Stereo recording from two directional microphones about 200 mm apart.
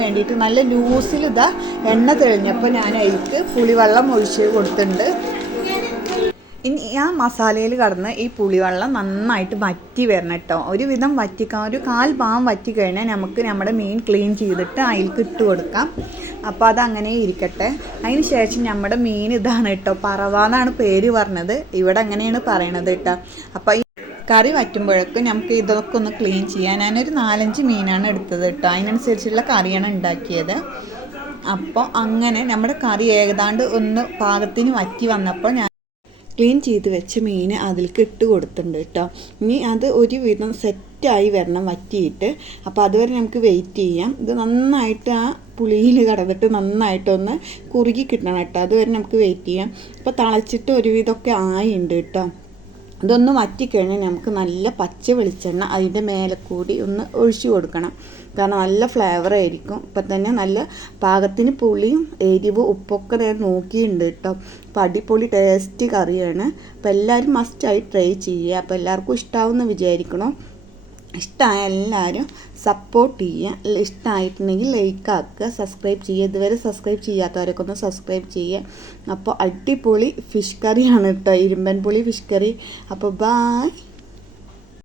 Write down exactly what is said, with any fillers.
വേണ്ടിയിട്ട് നല്ല ലൂസിൽ ഇതാ എണ്ണ തെളിഞ്ഞപ്പോൾ ഞാൻ അതിലേക്ക് പുളിവെള്ളം ഒഴിച്ച് കൊടുത്തിട്ടുണ്ട്. ഇനി ആ മസാലയിൽ കടന്ന് ഈ പുളിവെള്ളം നന്നായിട്ട് വറ്റി വരണം കേട്ടോ. ഒരുവിധം വറ്റിക്കാൻ ഒരു കാൽ ഭാഗം വറ്റി കഴിഞ്ഞാൽ നമുക്ക് നമ്മുടെ മീൻ ക്ലീൻ ചെയ്തിട്ട് അതിലേക്ക് ഇട്ട് കൊടുക്കാം. അപ്പോൾ അതങ്ങനെ ഇരിക്കട്ടെ. അതിന് ശേഷം നമ്മുടെ മീൻ ഇതാണ് കേട്ടോ, പറവാന്നാണ് പേര് പറഞ്ഞത്, ഇവിടെ അങ്ങനെയാണ് പറയണത് കേട്ടോ. അപ്പോൾ ഈ കറി വറ്റുമ്പോഴേക്കും നമുക്ക് ഇതൊക്കെ ഒന്ന് ക്ലീൻ ചെയ്യാൻ ഞാനൊരു നാലഞ്ച് മീനാണ് എടുത്തത് കേട്ടോ. അതിനനുസരിച്ചുള്ള കറിയാണ് ഉണ്ടാക്കിയത്. അപ്പോൾ അങ്ങനെ നമ്മുടെ കറി ഏതാണ്ട് ഒന്ന് പാകത്തിന് വറ്റി വന്നപ്പോൾ ഞാൻ ക്ലീൻ ചെയ്ത് വെച്ച മീൻ അതിലേക്ക് ഇട്ട് കൊടുത്തിട്ടുണ്ട് കേട്ടോ. ഇനി അത് ഒരുവിധം സെറ്റായി വരണം വറ്റിയിട്ട്. അപ്പോൾ അതുവരെ നമുക്ക് വെയിറ്റ് ചെയ്യാം. ഇത് നന്നായിട്ട് ആ പുളിയിൽ കിടന്നിട്ട് നന്നായിട്ടൊന്ന് കുറുകി കിട്ടണം കേട്ടോ. അതുവരെ നമുക്ക് വെയിറ്റ് ചെയ്യാം. അപ്പോൾ തിളച്ചിട്ട് ഒരുവിധമൊക്കെ ആയിട്ടുണ്ട് കേട്ടോ. ഇതൊന്ന് വറ്റിക്കഴിഞ്ഞാൽ നമുക്ക് നല്ല പച്ച വെളിച്ചെണ്ണ അതിൻ്റെ മേലെ കൂടി ഒന്ന് ഒഴിച്ചു കൊടുക്കണം. കാരണം നല്ല ഫ്ലേവർ ആയിരിക്കും. ഇപ്പം തന്നെ നല്ല പാകത്തിന് പുളിയും എരിവും ഉപ്പൊക്കെ ഞാൻ നോക്കിയിട്ടുണ്ട് കേട്ടോ. അപ്പോൾ അടിപൊളി ടേസ്റ്റി കറിയാണ്. അപ്പോൾ എല്ലാവരും മസ്റ്റായി ട്രൈ ചെയ്യുക. അപ്പോൾ എല്ലാവർക്കും ഇഷ്ടമാവുമെന്ന് വിചാരിക്കണം. ഇഷ്ടമായ എല്ലാവരും സപ്പോർട്ട് ചെയ്യുക. ഇഷ്ടമായിട്ടുണ്ടെങ്കിൽ ലൈക്ക് ആക്കുക, സബ്സ്ക്രൈബ് ചെയ്യുക. ഇതുവരെ സബ്സ്ക്രൈബ് ചെയ്യാത്തവരൊക്കെ ഒന്ന് സബ്സ്ക്രൈബ് ചെയ്യുക. അപ്പോൾ അടിപൊളി ഫിഷ് കറിയാണ് കേട്ടോ, ഇരുമ്പൻ പുളി ഫിഷ് കറി. അപ്പോൾ ബായ്.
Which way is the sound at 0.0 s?
25° right (ahead or behind).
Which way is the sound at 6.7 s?
15° right (ahead or behind).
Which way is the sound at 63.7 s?
20° right (ahead or behind).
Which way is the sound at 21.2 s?
20° right (ahead or behind).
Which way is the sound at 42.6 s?
35° right (ahead or behind).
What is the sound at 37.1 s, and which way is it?
A woman's voice, 40° right (ahead or behind).